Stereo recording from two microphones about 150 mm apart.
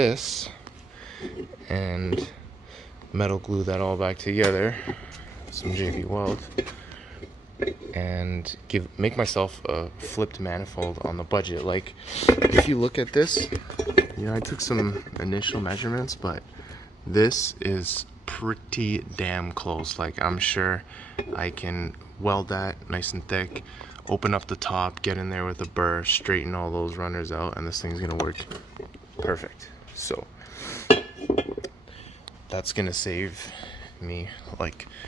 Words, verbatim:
this and metal glue that all back together, some J B Weld, and give make myself a flipped manifold on the budget. Like, if you look at this, you know, I took some initial measurements, but this is pretty damn close. Like, I'm sure I can weld that nice and thick, open up the top, get in there with a burr, straighten all those runners out, and this thing's gonna work perfect. So that's gonna save me like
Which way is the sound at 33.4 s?
30° left (ahead or behind).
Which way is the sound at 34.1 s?
20° left (ahead or behind).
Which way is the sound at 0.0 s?
Centre (ahead or behind).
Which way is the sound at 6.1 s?
10° left (ahead or behind).